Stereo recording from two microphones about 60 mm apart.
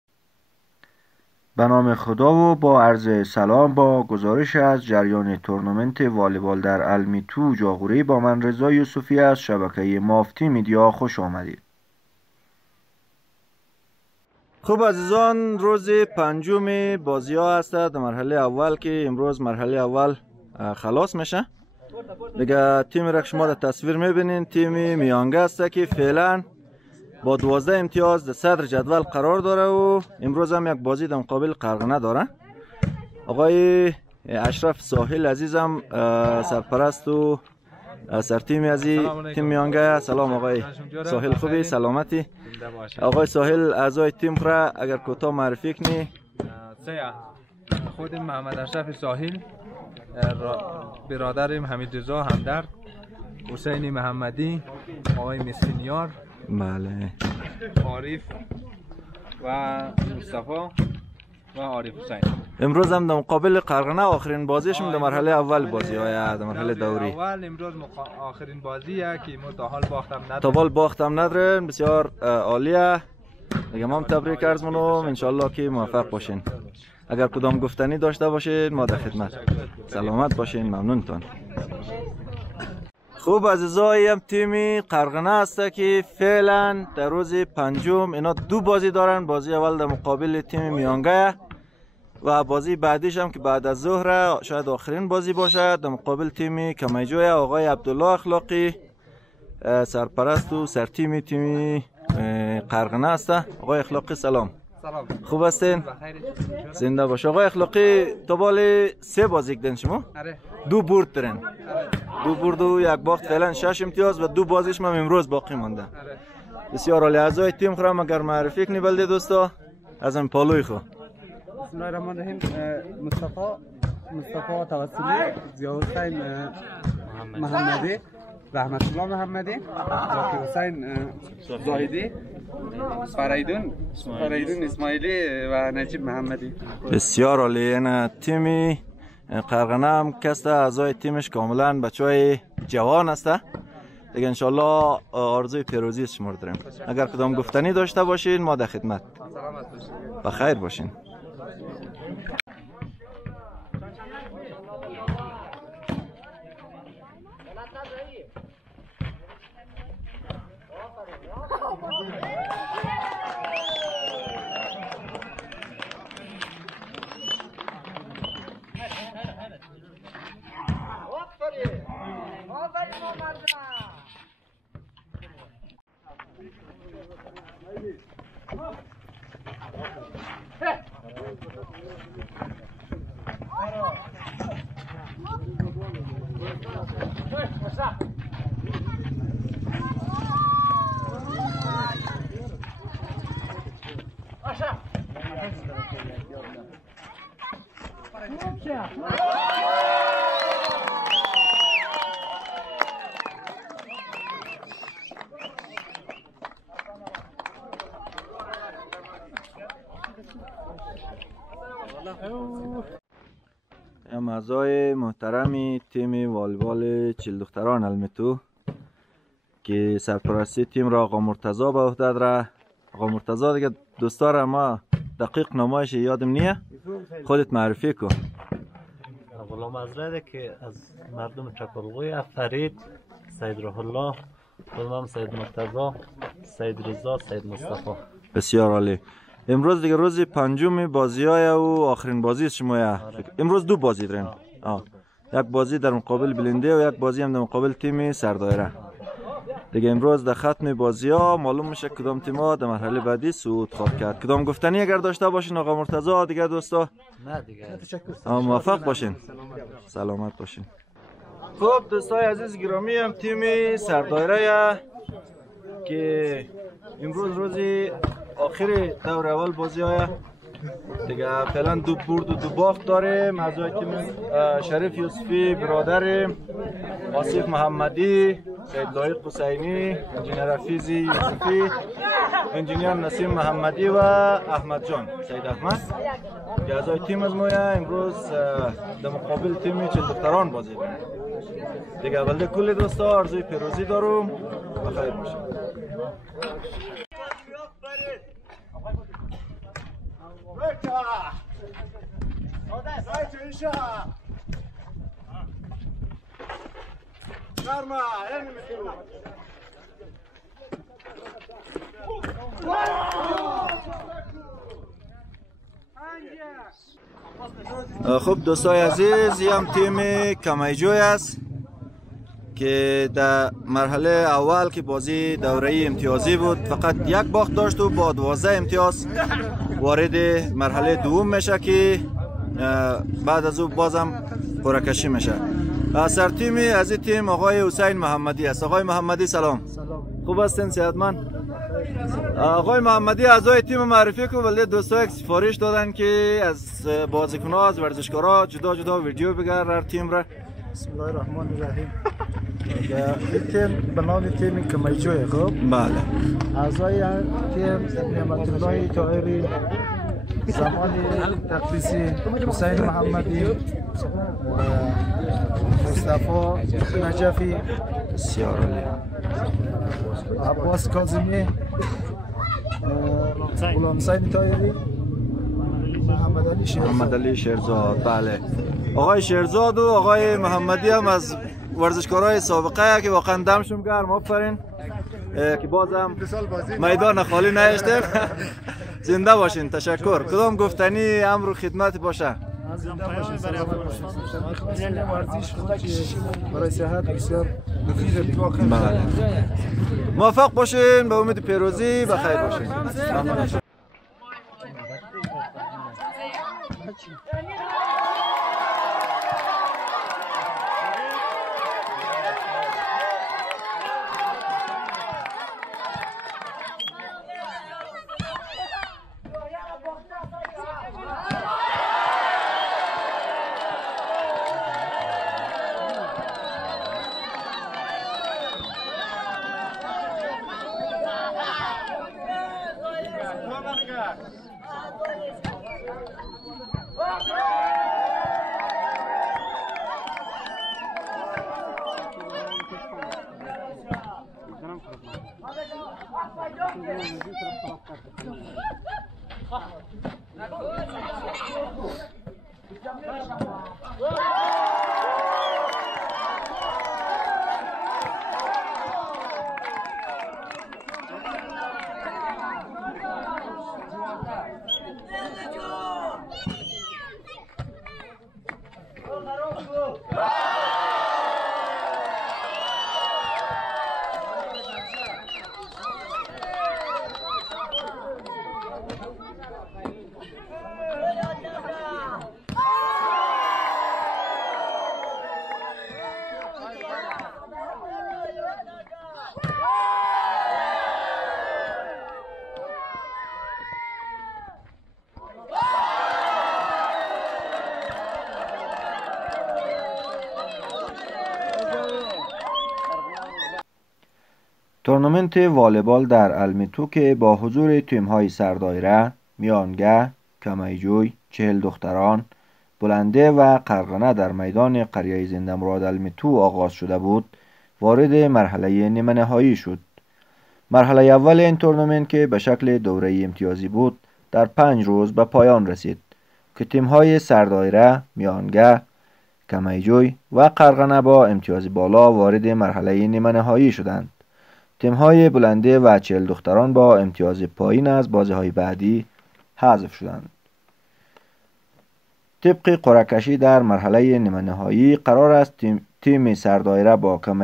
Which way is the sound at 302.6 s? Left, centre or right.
Left.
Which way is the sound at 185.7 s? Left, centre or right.
Right.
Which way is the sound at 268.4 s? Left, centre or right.
Centre.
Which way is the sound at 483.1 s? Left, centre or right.
Left.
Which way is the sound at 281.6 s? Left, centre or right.
Right.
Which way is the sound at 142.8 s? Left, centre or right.
Centre.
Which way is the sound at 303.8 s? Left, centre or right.
Centre.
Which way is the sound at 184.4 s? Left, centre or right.
Left.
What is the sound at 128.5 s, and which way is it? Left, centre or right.
Speech, left.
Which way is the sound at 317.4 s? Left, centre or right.
Left.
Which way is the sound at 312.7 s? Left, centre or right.
Centre.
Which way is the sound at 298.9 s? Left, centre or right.
Left.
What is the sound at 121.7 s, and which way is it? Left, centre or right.
Speech, left.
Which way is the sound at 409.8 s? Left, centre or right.
Left.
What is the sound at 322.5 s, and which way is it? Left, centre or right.
Speech, centre.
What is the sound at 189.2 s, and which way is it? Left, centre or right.
Vehicle, left.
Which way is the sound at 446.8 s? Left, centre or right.
Centre.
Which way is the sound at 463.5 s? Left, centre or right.
Centre.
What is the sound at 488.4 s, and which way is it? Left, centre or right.
Chatter, left.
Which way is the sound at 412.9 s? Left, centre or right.
Left.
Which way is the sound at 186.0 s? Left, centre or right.
Right.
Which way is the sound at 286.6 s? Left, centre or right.
Centre.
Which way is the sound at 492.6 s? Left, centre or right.
Left.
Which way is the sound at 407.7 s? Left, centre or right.
Left.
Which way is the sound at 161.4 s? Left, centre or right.
Right.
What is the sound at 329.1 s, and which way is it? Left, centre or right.
Speech, centre.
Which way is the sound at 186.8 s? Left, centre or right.
Right.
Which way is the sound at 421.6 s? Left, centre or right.
Centre.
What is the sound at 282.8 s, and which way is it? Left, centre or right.
Speech, centre.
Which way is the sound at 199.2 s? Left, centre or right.
Right.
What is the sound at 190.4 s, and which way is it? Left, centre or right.
Cat, right.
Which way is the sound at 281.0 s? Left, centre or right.
Right.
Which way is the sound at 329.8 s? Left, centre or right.
Centre.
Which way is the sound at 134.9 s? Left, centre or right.
Centre.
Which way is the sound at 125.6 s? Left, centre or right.
Left.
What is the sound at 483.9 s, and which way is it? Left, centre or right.
Crowd, left.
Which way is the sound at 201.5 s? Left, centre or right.
Centre.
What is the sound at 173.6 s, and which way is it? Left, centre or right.
Music, right.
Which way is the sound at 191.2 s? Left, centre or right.
Right.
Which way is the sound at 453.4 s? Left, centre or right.
Centre.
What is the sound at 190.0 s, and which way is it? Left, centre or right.
Vehicle, right.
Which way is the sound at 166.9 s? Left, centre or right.
Centre.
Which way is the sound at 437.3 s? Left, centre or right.
Left.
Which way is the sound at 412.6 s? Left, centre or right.
Left.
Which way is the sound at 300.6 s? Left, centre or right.
Right.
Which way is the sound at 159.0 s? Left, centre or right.
Centre.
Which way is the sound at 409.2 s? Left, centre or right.
Left.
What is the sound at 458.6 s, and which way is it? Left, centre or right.
Run, left.